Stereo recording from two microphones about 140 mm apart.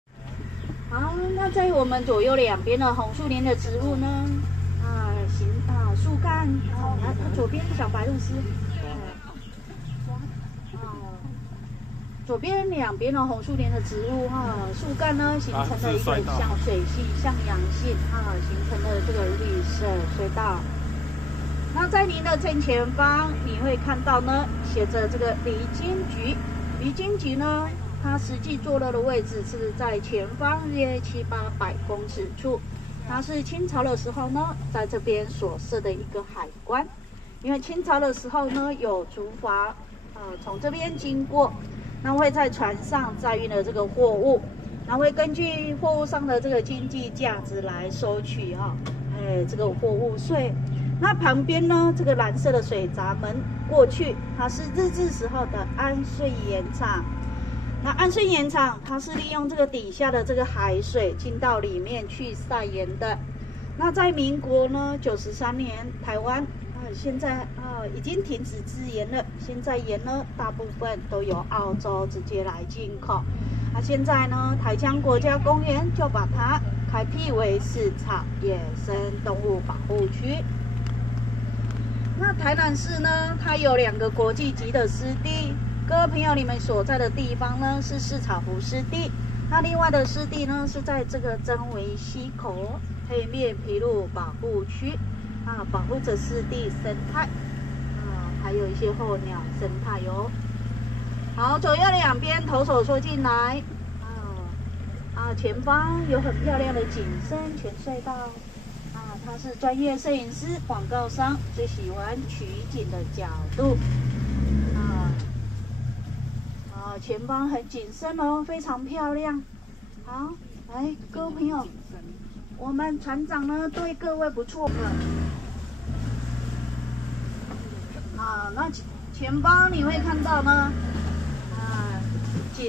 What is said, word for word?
好，那在我们左右两边的红树林的植物呢，啊，形啊树干，哦，那它左边小白鹭鸶，哦，左边两边的红树林的植物哈，树干呢形成了一个像水系、像阳性啊，形成了这个绿色隧道。那在您的正前方，你会看到呢，写着这个离间局，离间局呢。 它实际坐落的位置是在前方约七八百公尺处，它是清朝的时候呢，在这边所设的一个海关。因为清朝的时候呢，有竹筏，呃，从这边经过，那会在船上载运的这个货物，那会根据货物上的这个经济价值来收取哈、哦，哎，这个货物税。那旁边呢，这个蓝色的水闸门过去，它是日治时候的安顺盐场。 那安顺盐场，它是利用这个底下的这个海水进到里面去晒盐的。那在民国呢九十三年，台湾啊现在啊已经停止制盐了，现在盐呢大部分都由澳洲直接来进口。那现在呢，台江国家公园就把它开辟为市场野生动物保护区。 那台南市呢，它有两个国际级的湿地。 各位朋友，你们所在的地方呢是市草湖湿地，那另外的湿地呢是在这个曾围溪口黑面琵鹭保护区啊，保护着湿地生态啊，还有一些候鸟生态哟。好，左右两边投手说进来啊啊，前方有很漂亮的景深泉隧道啊，它是专业摄影师、广告商最喜欢取景的角度。 啊，前方很景深哦，非常漂亮。好，来，各位朋友，我们船长呢对各位不错的。啊，那前方你会看到呢，啊，景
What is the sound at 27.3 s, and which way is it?
A woman's voice, 15° left (ahead or behind).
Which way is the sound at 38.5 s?
25° left (ahead or behind).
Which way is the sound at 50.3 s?
25° left (ahead or behind).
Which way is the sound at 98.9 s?
30° left (ahead or behind).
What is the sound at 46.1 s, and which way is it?
A woman's voice, 20° left (ahead or behind).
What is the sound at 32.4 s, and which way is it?
Speech, 15° left (ahead or behind).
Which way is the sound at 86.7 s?
35° left (ahead or behind).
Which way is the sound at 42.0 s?
20° left (ahead or behind).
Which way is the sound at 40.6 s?
20° left (ahead or behind).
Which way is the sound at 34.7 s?
20° left (ahead or behind).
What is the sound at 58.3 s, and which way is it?
A woman's voice, 30° left (ahead or behind).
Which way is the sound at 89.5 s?
25° left (ahead or behind).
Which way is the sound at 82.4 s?
25° left (ahead or behind).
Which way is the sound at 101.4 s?
35° left (ahead or behind).